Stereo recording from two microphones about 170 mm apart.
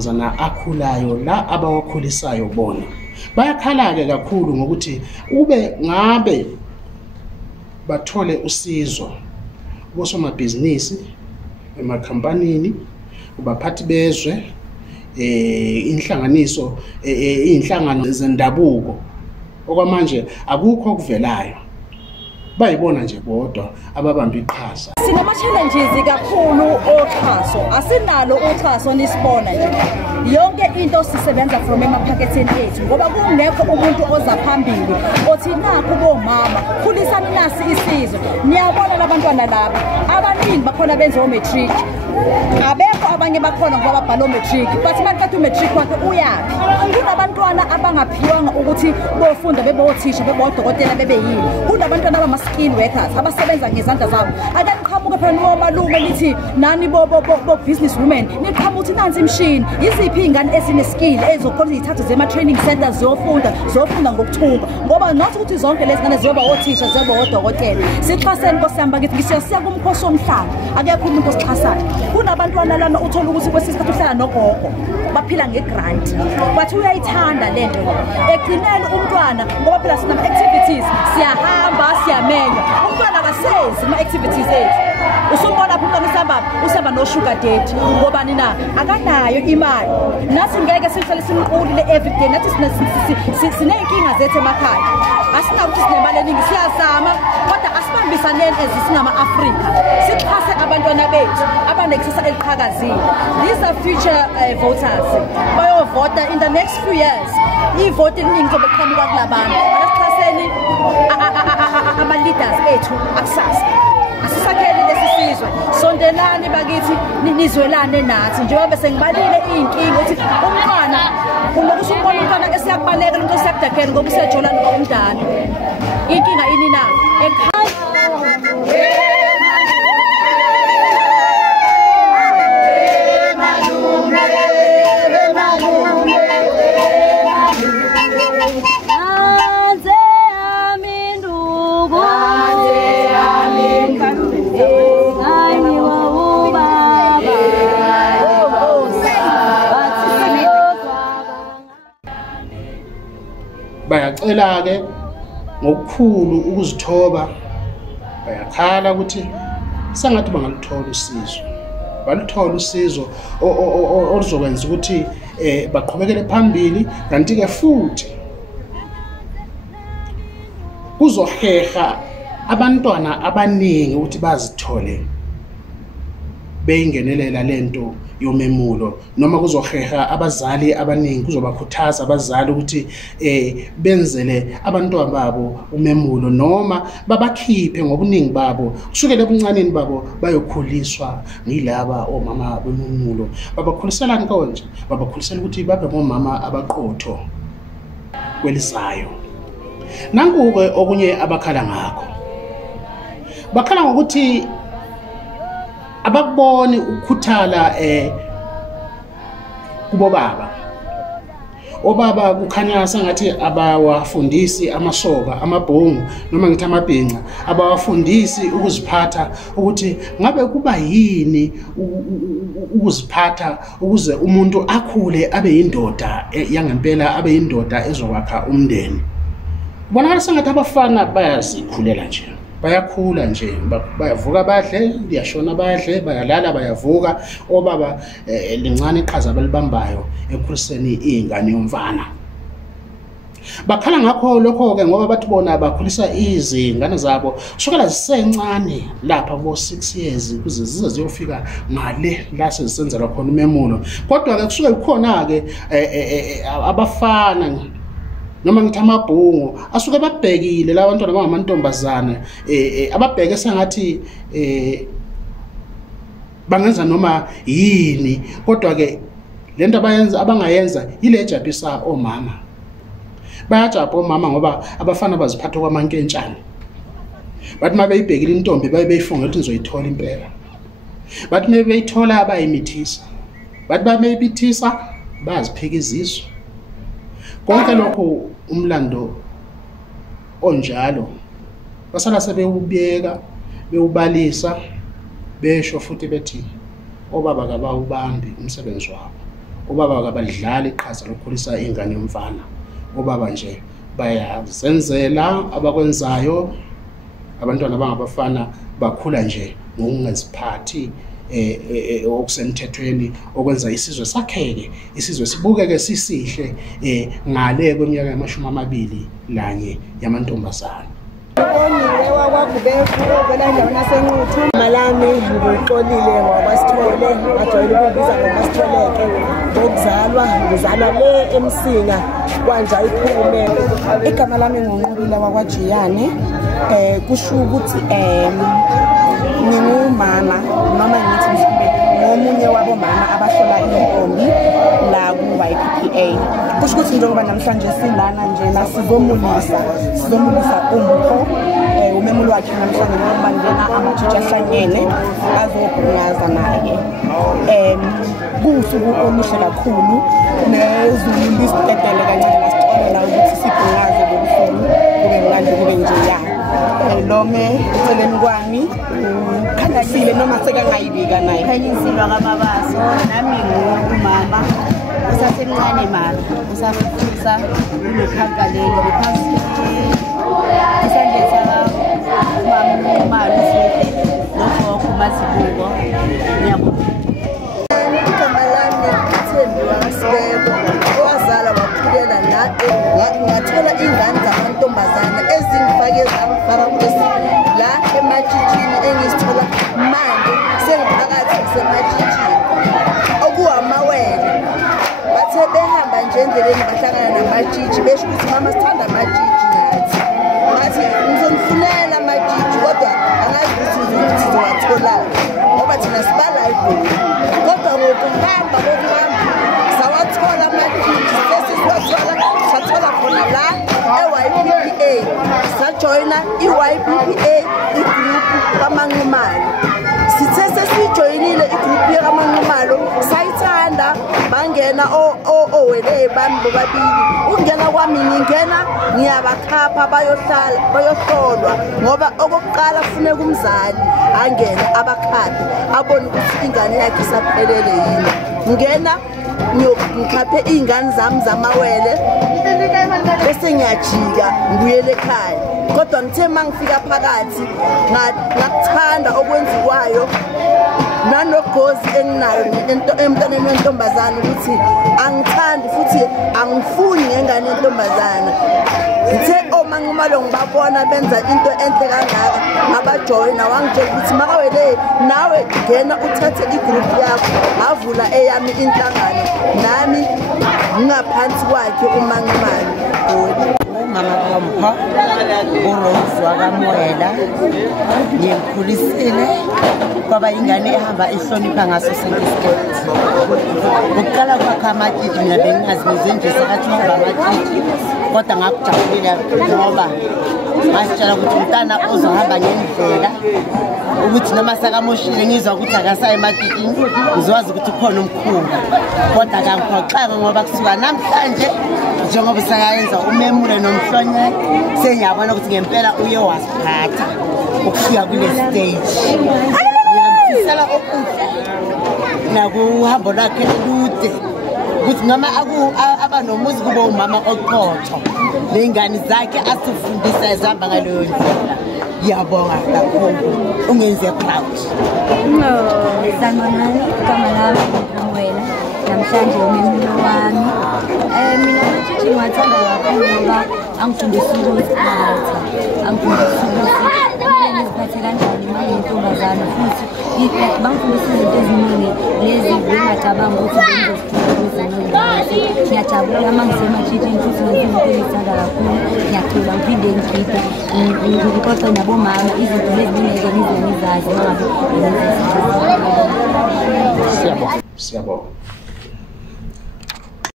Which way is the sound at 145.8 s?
35° right (ahead or behind).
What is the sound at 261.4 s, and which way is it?
Speech, centre (ahead or behind).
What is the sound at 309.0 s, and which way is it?
Speech, centre (ahead or behind).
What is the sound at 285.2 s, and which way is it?
Speech, centre (ahead or behind).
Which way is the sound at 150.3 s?
10° right (ahead or behind).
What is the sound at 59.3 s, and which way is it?
A woman's voice, 80° right.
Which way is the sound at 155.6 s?
Centre (ahead or behind).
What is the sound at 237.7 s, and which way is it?
A man's voice, centre (ahead or behind).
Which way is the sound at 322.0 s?
25° right (ahead or behind).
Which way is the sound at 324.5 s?
25° right (ahead or behind).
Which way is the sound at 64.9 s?
25° right (ahead or behind).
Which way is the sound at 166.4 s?
Centre (ahead or behind).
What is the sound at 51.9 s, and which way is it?
A man's voice, 25° right (ahead or behind).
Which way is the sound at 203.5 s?
Centre (ahead or behind).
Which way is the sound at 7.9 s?
Centre (ahead or behind).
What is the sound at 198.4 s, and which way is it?
Speech, centre (ahead or behind).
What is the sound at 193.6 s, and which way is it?
Speech, centre (ahead or behind).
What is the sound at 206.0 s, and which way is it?
Speech, centre (ahead or behind).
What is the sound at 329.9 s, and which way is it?
Speech, 20° right (ahead or behind).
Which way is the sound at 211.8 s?
Centre (ahead or behind).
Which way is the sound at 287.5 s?
Centre (ahead or behind).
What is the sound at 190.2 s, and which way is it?
Speech, centre (ahead or behind).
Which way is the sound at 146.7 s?
30° right (ahead or behind).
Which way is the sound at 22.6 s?
Centre (ahead or behind).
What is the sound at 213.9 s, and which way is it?
A woman's voice, centre (ahead or behind).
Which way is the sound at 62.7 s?
25° right (ahead or behind).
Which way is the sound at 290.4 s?
Centre (ahead or behind).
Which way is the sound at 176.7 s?
Centre (ahead or behind).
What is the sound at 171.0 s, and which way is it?
A man's voice, centre (ahead or behind).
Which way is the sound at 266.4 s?
Centre (ahead or behind).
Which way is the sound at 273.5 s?
Centre (ahead or behind).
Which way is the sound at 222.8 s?
Centre (ahead or behind).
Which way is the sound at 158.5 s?
Centre (ahead or behind).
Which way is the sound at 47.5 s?
25° right (ahead or behind).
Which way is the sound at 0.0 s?
Centre (ahead or behind).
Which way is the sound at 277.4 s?
Centre (ahead or behind).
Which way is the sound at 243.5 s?
Centre (ahead or behind).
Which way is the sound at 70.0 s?
25° right (ahead or behind).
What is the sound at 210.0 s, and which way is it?
Speech, centre (ahead or behind).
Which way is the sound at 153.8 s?
Centre (ahead or behind).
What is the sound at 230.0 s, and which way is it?
A woman's voice, centre (ahead or behind).